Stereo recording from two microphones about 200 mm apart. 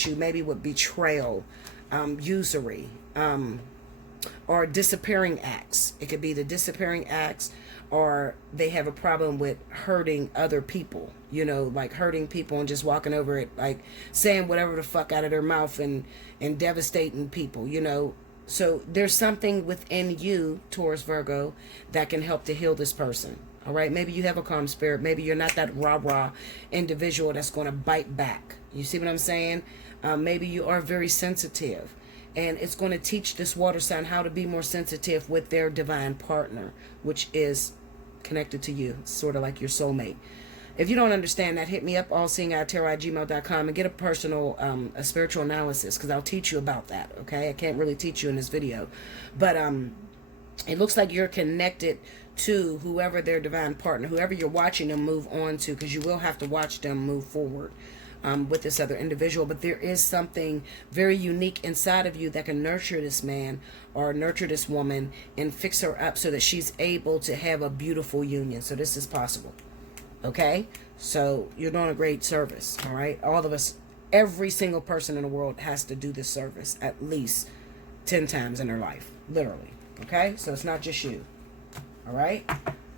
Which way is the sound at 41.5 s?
55° right (ahead or behind).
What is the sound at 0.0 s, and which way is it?
Speech, 55° right (ahead or behind).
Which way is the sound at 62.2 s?
55° right (ahead or behind).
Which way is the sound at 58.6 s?
55° right (ahead or behind).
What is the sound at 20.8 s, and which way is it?
Speech, 55° right (ahead or behind).